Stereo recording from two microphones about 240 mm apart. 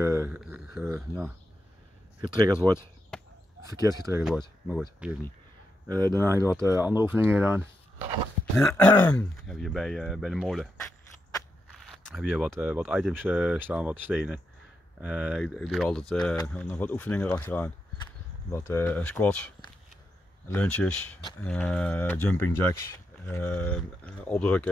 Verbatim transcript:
ge, ge, ja, getriggerd wordt, verkeerd getriggerd wordt, maar goed, geeft niet. Uh, daarna heb ik wat uh, andere oefeningen gedaan. Heb hier bij, uh, bij de molen heb je wat, uh, wat items uh, staan, wat stenen. Uh, ik, ik doe altijd uh, nog wat oefeningen erachteraan, wat uh, squats, lunges, uh, jumping jacks, uh, opdrukken.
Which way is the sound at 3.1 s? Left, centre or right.
Centre.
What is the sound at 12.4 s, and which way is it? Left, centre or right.
Speech, centre.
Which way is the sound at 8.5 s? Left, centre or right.
Centre.